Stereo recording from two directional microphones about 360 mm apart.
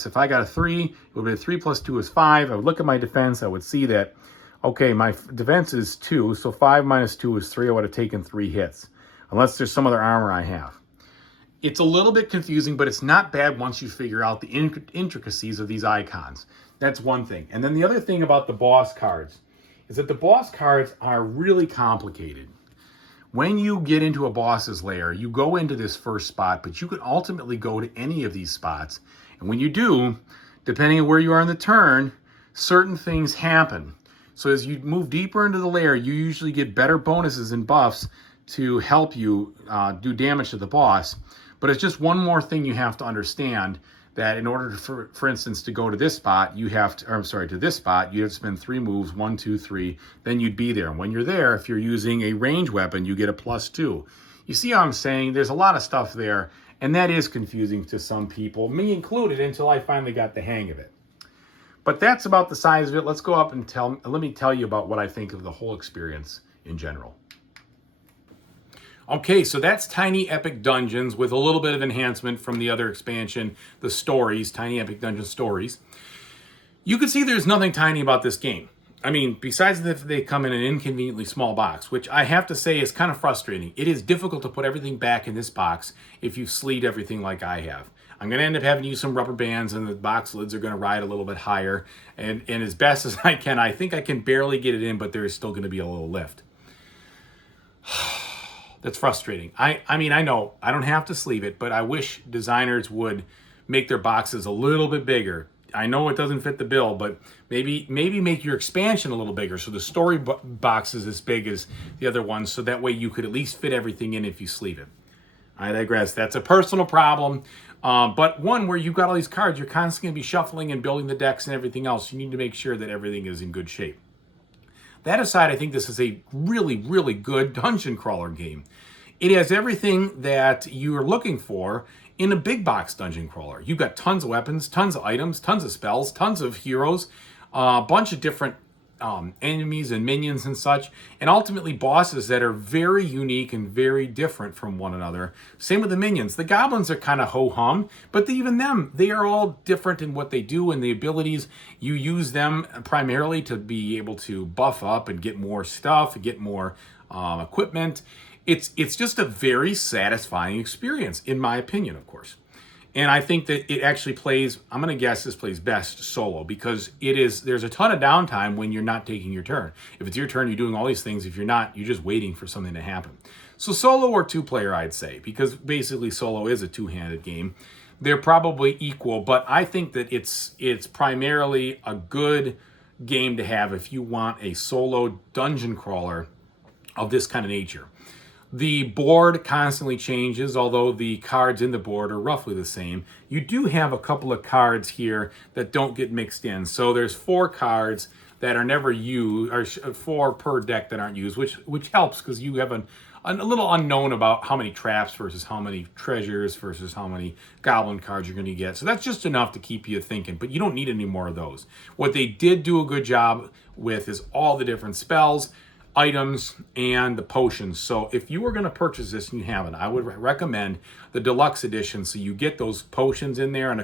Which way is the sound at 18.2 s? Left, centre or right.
Right.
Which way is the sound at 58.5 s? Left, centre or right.
Right.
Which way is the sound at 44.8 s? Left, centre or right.
Centre.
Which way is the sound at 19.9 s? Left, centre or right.
Right.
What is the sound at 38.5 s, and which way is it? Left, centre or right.
Speech, centre.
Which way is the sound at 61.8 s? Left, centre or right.
Centre.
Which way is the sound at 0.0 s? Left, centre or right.
Centre.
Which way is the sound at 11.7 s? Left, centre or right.
Centre.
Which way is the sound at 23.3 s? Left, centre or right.
Centre.